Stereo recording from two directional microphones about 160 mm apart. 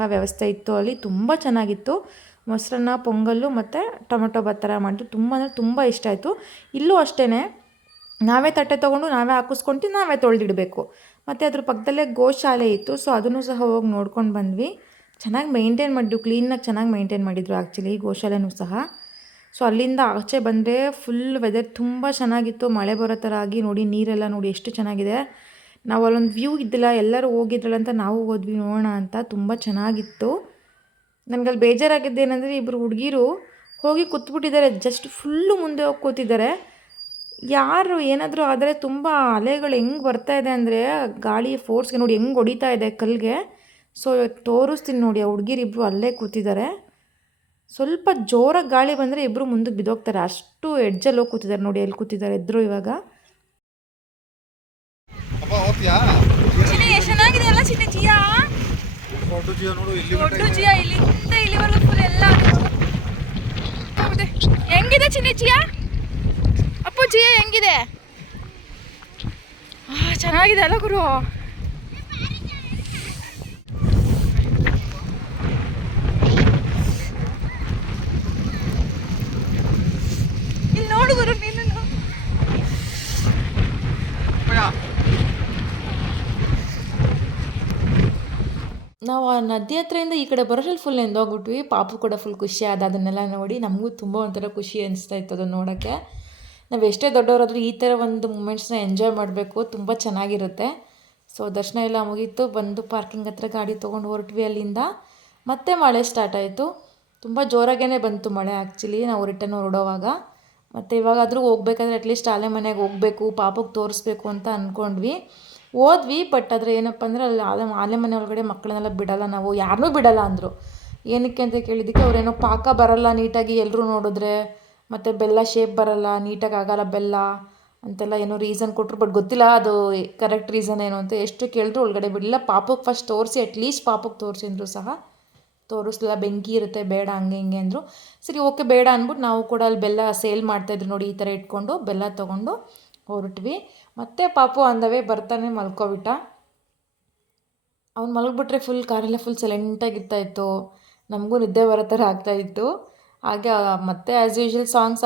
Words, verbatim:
ವ್ಯವಸ್ಥೆ ಇತ್ತು ಅಲ್ಲಿ. ತುಂಬ ಚೆನ್ನಾಗಿತ್ತು. ಮೊಸರನ್ನ, ಪೊಂಗಲ್ಲು ಮತ್ತು ಟೊಮೆಟೊ ಬಾತ್ ಥರ ಮಾಡಿದ್ರು. ತುಂಬ ಅಂದರೆ ತುಂಬ ಇಷ್ಟ ಆಯಿತು. ಇಲ್ಲೂ ಅಷ್ಟೇ ನಾವೇ ತಟ್ಟೆ ತೊಗೊಂಡು ನಾವೇ ಹಾಕಿಸ್ಕೊಂಡು ನಾವೇ ತೊಳೆದಿಡಬೇಕು. ಮತ್ತು ಅದ್ರ ಪಕ್ಕದಲ್ಲೇ ಗೋಶಾಲೆ ಇತ್ತು. ಸೊ ಅದನ್ನು ಸಹ ಹೋಗಿ ನೋಡ್ಕೊಂಡು ಬಂದ್ವಿ. ಚೆನ್ನಾಗಿ ಮೇಂಟೈನ್ ಮಾಡಿದ್ರು, ಕ್ಲೀನಾಗಿ ಚೆನ್ನಾಗಿ ಮೇಂಟೈನ್ ಮಾಡಿದ್ರು ಆ್ಯಕ್ಚುಲಿ ಗೋಶಾಲೆನೂ ಸಹ. ಸೊ ಅಲ್ಲಿಂದ ಆಚೆ ಬಂದರೆ ಫುಲ್ ವೆದರ್ ತುಂಬ ಚೆನ್ನಾಗಿತ್ತು, ಮಳೆ ಬರೋ ಥರ ಆಗಿ. ನೋಡಿ ನೀರೆಲ್ಲ ನೋಡಿ ಎಷ್ಟು ಚೆನ್ನಾಗಿದೆ. ನಾವು ಅಲ್ಲೊಂದು ವ್ಯೂ ಇದ್ದಿಲ್ಲ, ಎಲ್ಲರೂ ಹೋಗಿದ್ರಲ್ಲ ಅಂತ ನಾವು ಹೋದ್ವಿ ನೋಡೋಣ ಅಂತ. ತುಂಬ ಚೆನ್ನಾಗಿತ್ತು. ನನಗಲ್ಲಿ ಬೇಜಾರಾಗಿದ್ದೇನೆಂದರೆ ಇಬ್ಬರು ಹುಡುಗಿರು ಹೋಗಿ ಕೂತ್ಬಿಟ್ಟಿದ್ದಾರೆ, ಜಸ್ಟ್ ಫುಲ್ಲು ಮುಂದೆ ಹೋಗಿ ಕೂತಿದ್ದಾರೆ. ಯಾರು ಏನಾದರೂ ಆದರೆ ತುಂಬ ಅಲೆಗಳು ಹೆಂಗೆ ಬರ್ತಾಯಿದೆ ಅಂದರೆ ಗಾಳಿ ಫೋರ್ಸ್ಗೆ ನೋಡಿ ಹೆಂಗೆ ಹೊಡಿತಾ ಇದೆ ಕಲ್ಲಿಗೆ. ಸೊ ತೋರಿಸ್ತೀನಿ ನೋಡಿ, ಆ ಹುಡುಗಿರಿಬ್ಬರು ಅಲ್ಲೇ ಕೂತಿದ್ದಾರೆ. ಸ್ವಲ್ಪ ಜೋರಾಗಿ ಗಾಳಿ ಬಂದರೆ ಇಬ್ಬರು ಮುಂದಕ್ಕೆ ಬಿದ್ದೋಗ್ತಾರೆ, ಅಷ್ಟು ಎಡ್ಜಲ್ಲಿ ಹೋಗಿ ಕೂತಿದ್ದಾರೆ. ನೋಡಿ ಎಲ್ಲಿ ಕೂತಿದ್ದಾರೆ ಎದ್ರು ಇವಾಗ. ಚೆನ್ನಾಗಿದೆಯಲ್ಲ ಚಿನ್ನ ಜಿಯಾ, ದೊಡ್ಡ ಜಿಯಾ ಇಲ್ಲಿಂದ ಇಲ್ಲಿವರೆಗೂ ಫುಲ್ ಎಲ್ಲ ಹೆಂಗಿದೆ ಚಿನ್ನ ಜಿಯಾ? ಅಪ್ಪು ಜಿಯಾ ಹೆಂಗಿದೆ? ಚೆನ್ನಾಗಿದೆ ಅಲ್ಲ ಗುರು. ಇಲ್ಲಿ ನೋಡು ಗುರು ನೀನು. ನಾವು ಆ ನದಿ ಹತ್ರದಿಂದ ಈ ಕಡೆ ಬರೋದ್ರಲ್ಲಿ ಫುಲ್ ಎಂದೋಗ್ಬಿಟ್ವಿ. ಪಾಪು ಕೂಡ ಫುಲ್ ಖುಷಿ ಆದ ಅದನ್ನೆಲ್ಲ ನೋಡಿ. ನಮಗೂ ತುಂಬ ಒಂಥರ ಖುಷಿ ಅನಿಸ್ತಾ ಇತ್ತು ಅದನ್ನು ನೋಡೋಕ್ಕೆ. ನಾವು ಎಷ್ಟೇ ದೊಡ್ಡವರಾದರೂ ಈ ಥರ ಒಂದು ಮೂಮೆಂಟ್ಸ್ನ ಎಂಜಾಯ್ ಮಾಡಬೇಕು, ತುಂಬ ಚೆನ್ನಾಗಿರುತ್ತೆ. ಸೊ ದರ್ಶನ ಎಲ್ಲ ಮುಗೀತು, ಬಂದು ಪಾರ್ಕಿಂಗ್ ಹತ್ರ ಗಾಡಿ ತೊಗೊಂಡು ಹೊರಟ್ವಿ. ಅಲ್ಲಿಂದ ಮತ್ತೆ ಮಳೆ ಸ್ಟಾರ್ಟ್ ಆಯಿತು. ತುಂಬ ಜೋರಾಗೇ ಬಂತು ಮಳೆ ಆ್ಯಕ್ಚುಲಿ ನಾವು ರಿಟರ್ನ್ ಹೊರಡೋವಾಗ. ಮತ್ತು ಇವಾಗಾದರೂ ಹೋಗ್ಬೇಕಾದ್ರೆ ಅಟ್ಲೀಸ್ಟ್ ಆಲೆ ಮನೆಗೆ ಹೋಗಬೇಕು, ಪಾಪಕ್ಕೆ ತೋರಿಸ್ಬೇಕು ಅಂತ ಅಂದ್ಕೊಂಡ್ವಿ. ಹೋದ್ವಿ. ಬಟ್ ಆದರೆ ಏನಪ್ಪ ಅಂದರೆ ಅಲ್ಲಿ ಆಲೆ ಆಲೆ ಮನೆ ಒಳಗಡೆ ಮಕ್ಕಳನ್ನೆಲ್ಲ ಬಿಡೋಲ್ಲ, ನಾವು ಯಾರನ್ನೂ ಬಿಡೋಲ್ಲ ಅಂದರು. ಏನಕ್ಕೆ ಅಂತ ಕೇಳಿದ್ದಕ್ಕೆ ಅವರೇನೋ ಪಾಕ ಬರೋಲ್ಲ ನೀಟಾಗಿ ಎಲ್ಲರೂ ನೋಡಿದ್ರೆ, ಮತ್ತು ಬೆಲ್ಲ ಶೇಪ್ ಬರೋಲ್ಲ, ನೀಟಾಗಿ ಆಗೋಲ್ಲ ಬೆಲ್ಲ ಅಂತೆಲ್ಲ ಏನೋ ರೀಸನ್ ಕೊಟ್ಟರು. ಬಟ್ ಗೊತ್ತಿಲ್ಲ ಅದು ಕರೆಕ್ಟ್ ರೀಸನ್ ಏನು ಅಂತ. ಎಷ್ಟು ಕೇಳಿದ್ರು ಒಳಗಡೆ ಬಿಡಲಿಲ್ಲ. ಪಾಪಕ್ಕೆ ಫಸ್ಟ್ ತೋರಿಸಿ, ಅಟ್ಲೀಸ್ಟ್ ಪಾಪಕ್ಕೆ ತೋರಿಸಿ ಅಂದರು ಸಹ ತೋರಿಸ್ಲಿಲ್ಲ. ಬೆಂಕಿ ಇರುತ್ತೆ ಬೇಡ ಹಂಗೆ ಹಿಂಗೆ ಅಂದರು. ಸರಿ ಓಕೆ ಬೇಡ ಅಂದ್ಬಿಟ್ಟು ನಾವು ಕೂಡ ಅಲ್ಲಿ ಬೆಲ್ಲ ಸೇಲ್ ಮಾಡ್ತಾಯಿದ್ರು ನೋಡಿ, ಈ ಥರ ಇಟ್ಕೊಂಡು ಬೆಲ್ಲ ತೊಗೊಂಡು ಹೊರಟ್ವಿ. ಮತ್ತು ಪಾಪು ಅಂದವೇ ಬರ್ತಾನೆ ಮಲ್ಕೊಬಿಟ್ಟ. ಅವ್ನು ಮಲಗಿಬಿಟ್ರೆ ಫುಲ್ ಕಾರೆಲ್ಲ ಫುಲ್ ಸೈಲೆಂಟಾಗಿರ್ತಾಯಿತ್ತು, ನಮಗೂ ನಿದ್ದೆ ಬರೋ ಥರ ಆಗ್ತಾಯಿತ್ತು. ಹಾಗೆ ಮತ್ತೆ ಆ್ಯಸ್ ಯೂಶ್ವಲ್ ಸಾಂಗ್ಸ್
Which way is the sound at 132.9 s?
25° right (ahead or behind).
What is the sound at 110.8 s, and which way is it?
A woman's voice, 35° right (ahead or behind).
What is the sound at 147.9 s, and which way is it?
A woman's voice, 30° right (ahead or behind).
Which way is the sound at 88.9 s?
40° right (ahead or behind).